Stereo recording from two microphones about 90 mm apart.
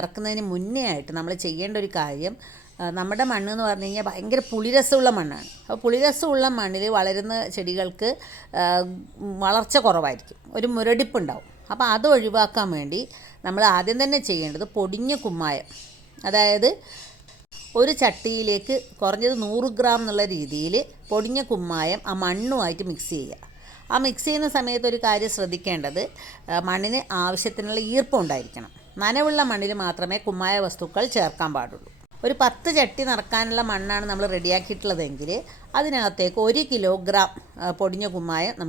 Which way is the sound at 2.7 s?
25° right (ahead or behind).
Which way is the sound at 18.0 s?
35° right (ahead or behind).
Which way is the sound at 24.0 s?
35° right (ahead or behind).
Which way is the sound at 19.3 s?
35° right (ahead or behind).